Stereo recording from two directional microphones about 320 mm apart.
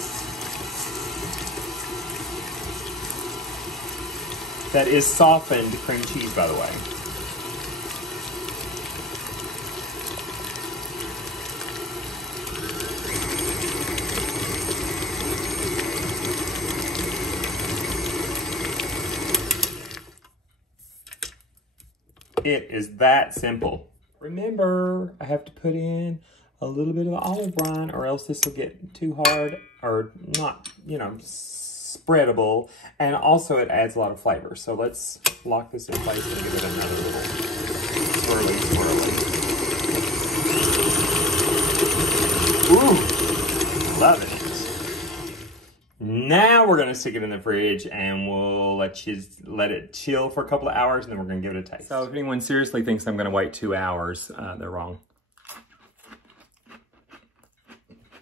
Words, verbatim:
That is softened cream cheese, by the way. It is that simple. Remember, I have to put in a little bit of olive brine or else this will get too hard or not, you know, spreadable. And also it adds a lot of flavor. So let's lock this in place and give it another little swirly, swirly. Ooh, love it. Now we're gonna stick it in the fridge and we'll let you let it chill for a couple of hours and then we're gonna give it a taste. So if anyone seriously thinks I'm gonna wait two hours, uh, they're wrong.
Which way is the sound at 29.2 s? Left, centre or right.
Centre.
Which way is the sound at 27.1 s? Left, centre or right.
Centre.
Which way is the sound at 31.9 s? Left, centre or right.
Left.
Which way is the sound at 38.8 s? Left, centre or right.
Centre.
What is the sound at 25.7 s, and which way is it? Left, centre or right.
Speech, centre.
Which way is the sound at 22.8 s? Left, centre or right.
Centre.